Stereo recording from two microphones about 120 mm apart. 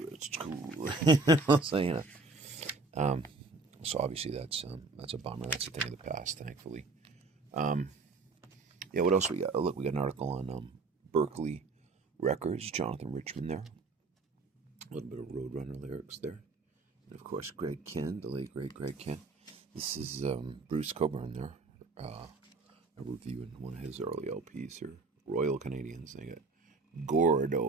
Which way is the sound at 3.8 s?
60° right (ahead or behind).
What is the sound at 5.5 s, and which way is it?
Speech, 75° right (ahead or behind).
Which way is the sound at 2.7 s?
70° right (ahead or behind).